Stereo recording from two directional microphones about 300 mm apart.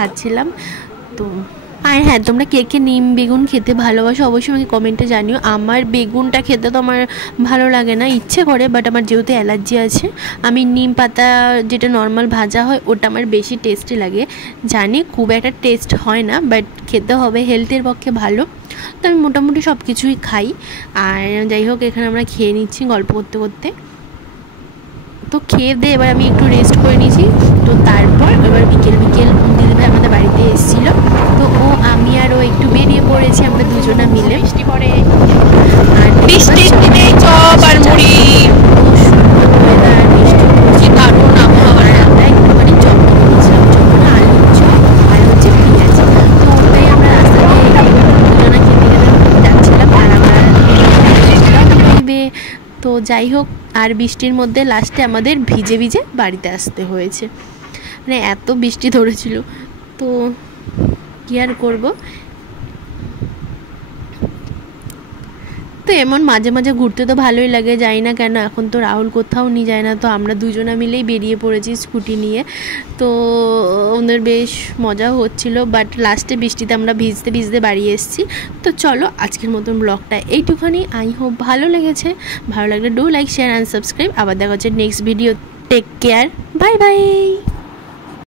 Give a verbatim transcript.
খাচ্ছিলাম। তো আর হ্যাঁ, তোমরা কে কে নিম বেগুন খেতে ভালোবাসো অবশ্যই আমাকে কমেন্টে জানিও। আমার বেগুনটা খেতে তো আমার ভালো লাগে না, ইচ্ছে করে, বাট আমার যেহেতু অ্যালার্জি আছে আমি নিম পাতা যেটা নর্মাল ভাজা হয় ওটা আমার বেশি টেস্টি লাগে। জানি খুব একটা টেস্ট হয় না, বাট খেতে হবে, হেলথের পক্ষে ভালো। তো আমি মোটামুটি সব কিছুই খাই। আর যাই হোক, এখানে আমরা খেয়ে নিচ্ছি গল্প করতে করতে। তো খেয়ে দিয়ে এবার আমি একটু রেস্ট করে নিয়েছি। তো তারপর এবার বিকেল বিকেল দিদিভাই আমাদের বাড়িতে এসেছিল। তো ও আমি আর ও একটু বেরিয়ে পড়েছি আমরা দুজনা মিলে। বৃষ্টি পড়ে, আর বৃষ্টির দিনে চপ আর মুড়ি, সুন্দর ওয়েদার, বৃষ্টি পড়ছে, দারুণ আবহাওয়া। আমরা একটুখানি চপ কিনেছিলাম, চপ আলু চপ আর হচ্ছে পেঁয়াজ। তো ওটাই আমরা রাস্তা দিয়ে দুজনা খেতে খেতে যাচ্ছিলাম। আর আমরা ভেবে তো যাই হোক, আর বৃষ্টির মধ্যে লাস্টে আমাদের ভিজে ভিজে বাড়িতে আসতে হয়েছে, মানে এত বৃষ্টি ধরেছিল। তো কি আর করবো, তো এমন মাঝে মাঝে ঘুরতে তো ভালোই লাগে, যাই না কেন। এখন তো রাহুল কোথাও নিয়ে যায় না, তো আমরা দুজনা মিলেই বেরিয়ে পড়েছি স্কুটি নিয়ে। তো ওদের বেশ মজা হচ্ছিল, বাট লাস্টে বৃষ্টিতে আমরা ভিজতে ভিজতে বাড়ি এসেছি। তো চলো আজকের মতন ব্লগটা এইটুখানি। আই হোপ ভালো লেগেছে। ভালো লাগলে do like, share and subscribe. আবার দেখা হচ্ছে next video. Take care, bye bye.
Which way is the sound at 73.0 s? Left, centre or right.
Right.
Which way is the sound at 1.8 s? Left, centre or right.
Right.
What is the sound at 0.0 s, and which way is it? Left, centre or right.
A woman's voice, right.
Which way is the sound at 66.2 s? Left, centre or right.
Right.